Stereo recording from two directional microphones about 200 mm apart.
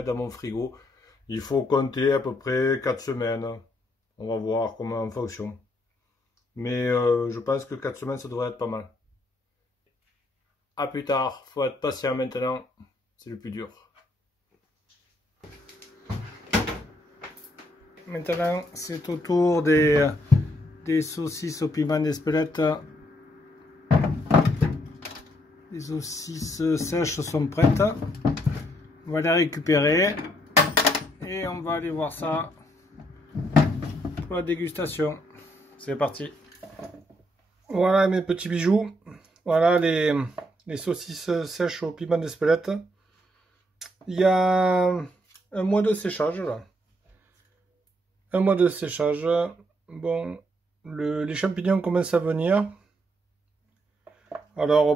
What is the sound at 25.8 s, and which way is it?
Speech, 15° left (ahead or behind).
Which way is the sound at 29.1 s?
15° left (ahead or behind).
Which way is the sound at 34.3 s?
10° left (ahead or behind).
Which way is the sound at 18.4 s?
15° left (ahead or behind).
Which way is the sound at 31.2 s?
15° left (ahead or behind).